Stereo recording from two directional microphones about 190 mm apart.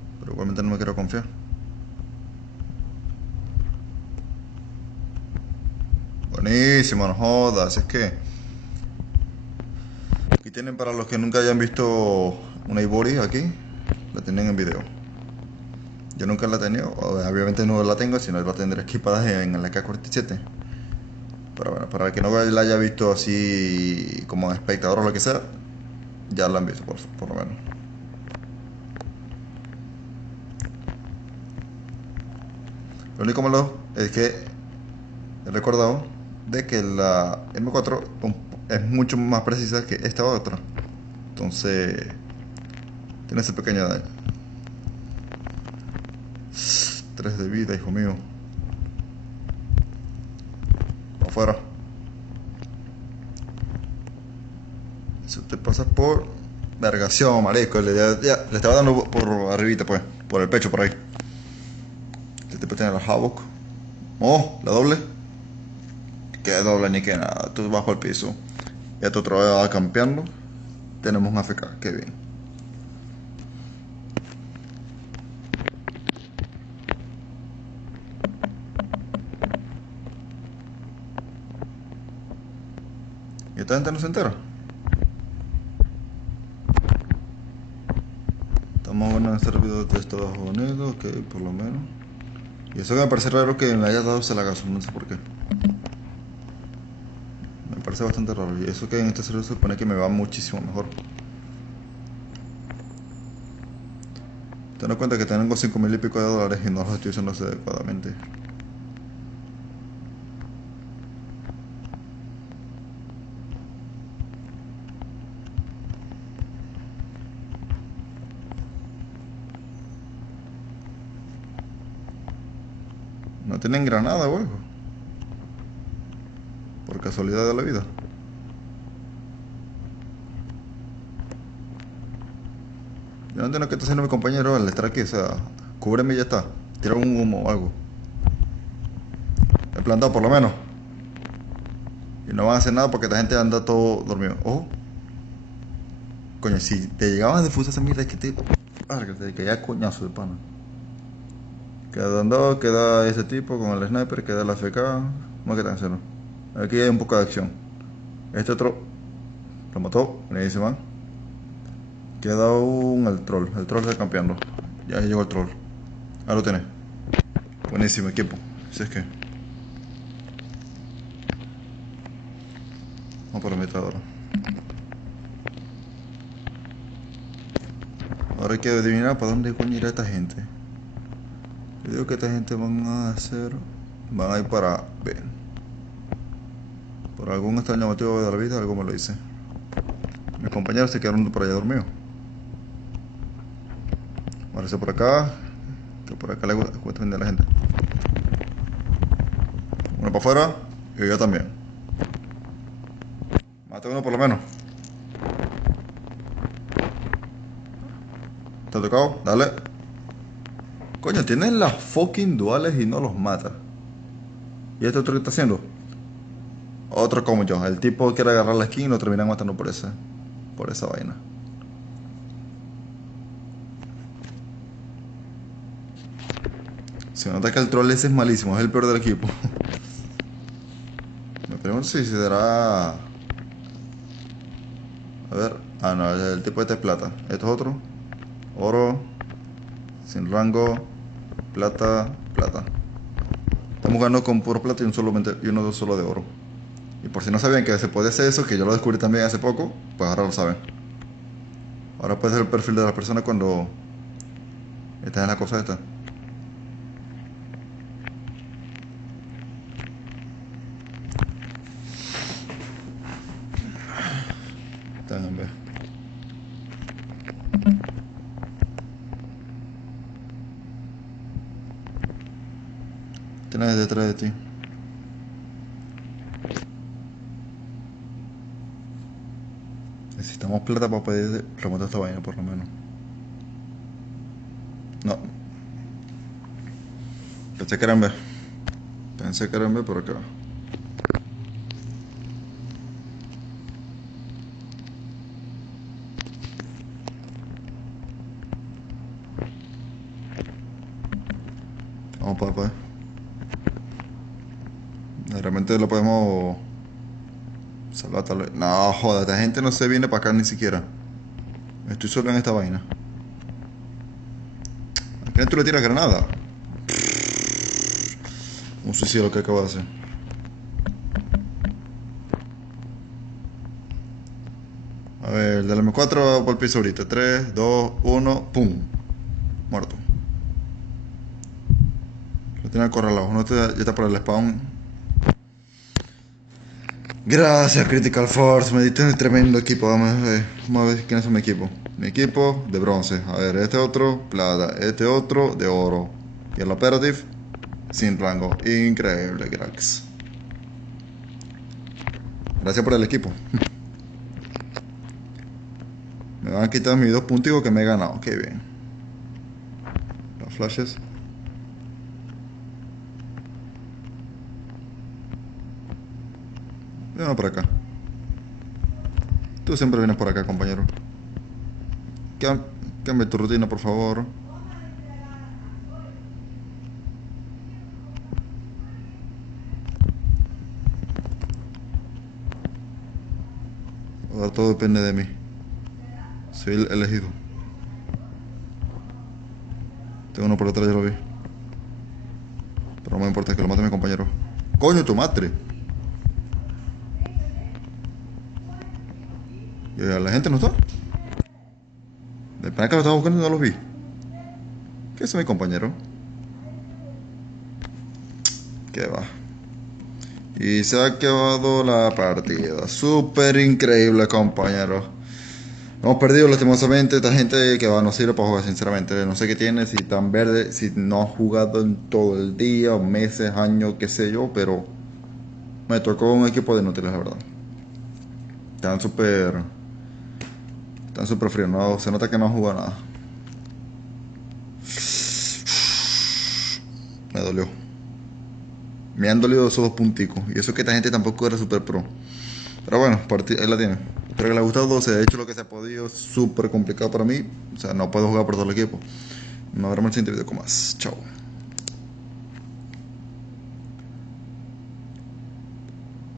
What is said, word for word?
pero igualmente no me quiero confiar. Buenísimo, no jodas, es que aquí tienen, para los que nunca hayan visto una Ibori, aquí la tienen en video. Yo nunca la he tenido, obviamente no la tengo, sino la tendré equipada en la K cuarenta y siete. Pero bueno, para el que no la haya visto así como espectador o lo que sea, ya la han visto por, por lo menos. Lo único malo es que he recordado de que la M cuatro es mucho más precisa que esta otra, entonces tiene ese pequeño daño. tres de vida, hijo mío. Afuera. Eso te pasa por vergación, marico. Le, ya, le estaba dando por arribita, pues, por el pecho, por ahí. Este tipo tiene la Havoc. Oh, la doble. Que doble ni que nada. Tú vas por el piso. Ya tú otra vez vas campeando. Tenemos un A F K, qué bien. ¿Y esta gente no se entera? Estamos en el servidor de Estados Unidos, ok, por lo menos. Y eso que me parece raro que me haya dado ese lagazo, no sé por qué. Me parece bastante raro. Y eso que en este servidor se supone que me va muchísimo mejor. Ten en cuenta que tengo cinco mil y pico de dólares y no los estoy usando adecuadamente. No tienen granada o algo. Por casualidad de la vida. Yo no entiendo qué está haciendo mi compañero al estar aquí. O sea, cúbreme y ya está. Tira un humo o algo. He plantado por lo menos. Y no van a hacer nada porque esta gente anda todo dormido. Ojo. Coño, si te llegaban a defusar esa mierda, es que te... Ah, que te caía coñazo de pana. Queda andado, queda ese tipo con el sniper, queda la A F K. ¿Cómo es que están haciendo? Aquí hay un poco de acción. Este otro lo mató, buenísima. Queda un el troll, el troll está campeando. Ya llegó el troll. Ahí lo tenés. Buenísimo equipo. Si es que. Vamos por la mitad ahora. Ahora hay que adivinar para dónde coño irá esta gente. Yo digo que esta gente van a hacer, van a ir para B. Por algún extraño motivo de la vida, algo me lo dice. Mis compañeros se quedaron por allá dormidos. Parece por acá, que por acá le gusta vender a la gente. Uno para afuera y yo también. Mate uno por lo menos. ¿Te ha tocado? Dale. Coño, tienen las fucking duales y no los mata. ¿Y este otro que está haciendo? Otro como yo. El tipo quiere agarrar la skin y lo terminan matando por esa, por esa vaina. Se nota que el troll ese es malísimo. Es el peor del equipo. Me pregunto si se dará... A ver, ah no, el tipo este es plata. Esto es otro, oro, sin rango, plata, plata. Estamos jugando con puro plata y, un solamente, y uno solo de oro. Y por si no sabían que se puede hacer eso, que yo lo descubrí también hace poco, pues ahora lo saben. Ahora puedes ver el perfil de la persona cuando estás en la cosa esta. Están en vez. Tienes detrás de ti. Necesitamos plata para poder remontar esta vaina, por lo menos. No. Pensé que era en B. Pensé que era en B, pero acá. Vamos para pues. Realmente lo podemos salvar tal vez. No, joder, esta gente no se viene para acá ni siquiera. Estoy solo en esta vaina. ¿A quién tú le tiras granada? Un suicidio lo que acabo de hacer. A ver, el del eme cuatro va por el piso ahorita. tres, dos, uno, pum. Muerto. Lo tiene acorralado. Uno ya está por el spawn. Gracias Critical Force, me diste un tremendo equipo. Vamos a ver, vamos a ver quién es mi equipo. Mi equipo de bronce. A ver, este otro, plata. Este otro, de oro. Y el operative, sin rango. Increíble, cracks. Gracias por el equipo. Me van a quitar mis dos puntos que me he ganado. Qué bien. Los flashes. Ven por acá. Tú siempre vienes por acá, compañero. Cam Cambia tu rutina, por favor. Ahora todo depende de mí. Soy el elegido. Tengo uno por detrás, ya lo vi. Pero no me importa que lo mate mi compañero. ¡Coño, tu madre! ¿Y la gente no está? De plan que lo estaba buscando y no los vi. ¿Qué es mi compañero? ¿Qué va? Y se ha acabado la partida. Súper increíble, compañero. Hemos perdido lastimosamente. Esta gente que va no sirve para jugar, sinceramente. No sé qué tiene, si tan verde, si no ha jugado en todo el día, meses, años, qué sé yo. Pero me tocó un equipo de inútiles, la verdad. Están súper... Están súper fríos, no, se nota que no han jugado nada. Me dolió. Me han dolido esos dos punticos. Y eso que esta gente tampoco era super pro. Pero bueno, ahí la tienen. Espero que les haya gustado. Se ha hecho lo que se ha podido. Súper complicado para mí. O sea, no puedo jugar por todo el equipo. Nos veremos en el siguiente video con más. Chao.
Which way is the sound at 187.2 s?
10° right (ahead or behind).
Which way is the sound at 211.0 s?
5° left (ahead or behind).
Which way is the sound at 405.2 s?
Centre (ahead or behind).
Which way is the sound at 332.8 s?
5° right (ahead or behind).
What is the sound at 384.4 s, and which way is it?
Speech, 5° right (ahead or behind).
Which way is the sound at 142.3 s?
10° right (ahead or behind).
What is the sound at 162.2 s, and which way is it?
Speech, 15° left (ahead or behind).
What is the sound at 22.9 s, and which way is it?
Speech, 25° right (ahead or behind).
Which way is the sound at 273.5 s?
30° right (ahead or behind).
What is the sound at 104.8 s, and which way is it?
Speech, 25° right (ahead or behind).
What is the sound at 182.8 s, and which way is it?
Mantra, 25° right (ahead or behind).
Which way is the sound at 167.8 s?
5° left (ahead or behind).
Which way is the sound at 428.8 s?
5° left (ahead or behind).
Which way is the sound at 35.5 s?
25° right (ahead or behind).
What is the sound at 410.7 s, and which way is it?
A man's voice, 5° right (ahead or behind).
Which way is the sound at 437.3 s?
Centre (ahead or behind).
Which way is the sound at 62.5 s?
15° right (ahead or behind).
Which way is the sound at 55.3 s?
25° right (ahead or behind).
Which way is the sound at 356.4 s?
10° right (ahead or behind).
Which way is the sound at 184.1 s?
10° right (ahead or behind).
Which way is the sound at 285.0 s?
5° left (ahead or behind).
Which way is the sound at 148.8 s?
10° left (ahead or behind).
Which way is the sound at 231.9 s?
20° right (ahead or behind).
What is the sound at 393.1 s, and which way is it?
Speech, 10° right (ahead or behind).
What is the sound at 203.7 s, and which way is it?
A man's voice, 5° left (ahead or behind).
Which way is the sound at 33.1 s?
25° right (ahead or behind).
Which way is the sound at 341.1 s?
15° right (ahead or behind).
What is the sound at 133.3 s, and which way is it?
A man's voice, 25° right (ahead or behind).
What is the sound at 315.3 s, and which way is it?
Speech, 25° right (ahead or behind).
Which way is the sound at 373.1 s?
30° right (ahead or behind).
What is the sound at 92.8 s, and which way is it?
Speech, 25° right (ahead or behind).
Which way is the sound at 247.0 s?
25° right (ahead or behind).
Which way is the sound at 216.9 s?
Centre (ahead or behind).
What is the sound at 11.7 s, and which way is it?
Speech, 25° right (ahead or behind).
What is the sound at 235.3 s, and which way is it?
A man's voice, 25° right (ahead or behind).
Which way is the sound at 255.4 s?
30° right (ahead or behind).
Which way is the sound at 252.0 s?
20° right (ahead or behind).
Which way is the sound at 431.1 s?
5° left (ahead or behind).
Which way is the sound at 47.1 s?
25° right (ahead or behind).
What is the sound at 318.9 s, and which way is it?
Speech, 25° right (ahead or behind).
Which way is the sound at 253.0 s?
30° right (ahead or behind).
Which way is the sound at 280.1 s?
10° left (ahead or behind).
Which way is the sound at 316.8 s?
Centre (ahead or behind).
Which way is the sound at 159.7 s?
10° left (ahead or behind).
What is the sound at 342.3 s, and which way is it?
Speech, 30° right (ahead or behind).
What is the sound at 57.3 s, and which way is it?
A man's voice, 15° right (ahead or behind).